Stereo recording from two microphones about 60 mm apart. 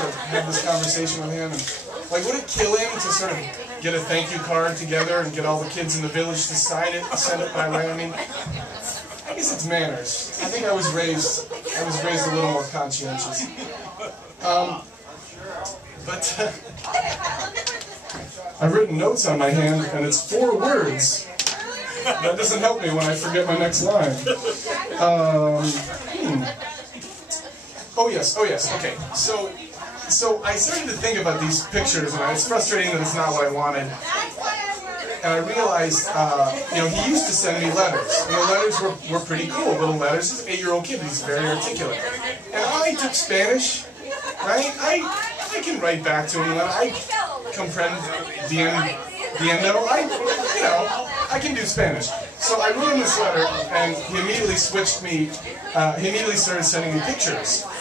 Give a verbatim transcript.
Had this conversation with him, and like, would it kill him to sort of get a thank you card together and get all the kids in the village to sign it and send it my way? I mean, I guess it's manners. I think I was raised, I was raised a little more conscientious. Um, but uh, I've written notes on my hand, and it's four words. That doesn't help me when I forget my next line. Um, hmm. Oh yes, oh yes, okay. So, so I started to think about these pictures, and it's frustrating that it's not what I wanted. And I realized, uh, you know, he used to send me letters, and the letters were, were pretty cool, little letters. He's an eight-year-old kid, he's very articulate. And I took Spanish, right? I I can write back to him, and I comprend bien, biendo. I, you know, I can do Spanish. So I wrote him this letter, and he immediately switched me, uh, he immediately started sending me pictures.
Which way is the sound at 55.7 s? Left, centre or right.
Right.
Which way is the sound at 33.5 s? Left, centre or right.
Centre.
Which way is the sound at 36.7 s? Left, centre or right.
Centre.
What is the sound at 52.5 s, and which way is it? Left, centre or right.
A man's voice, right.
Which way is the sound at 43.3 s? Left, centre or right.
Centre.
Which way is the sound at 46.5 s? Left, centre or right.
Centre.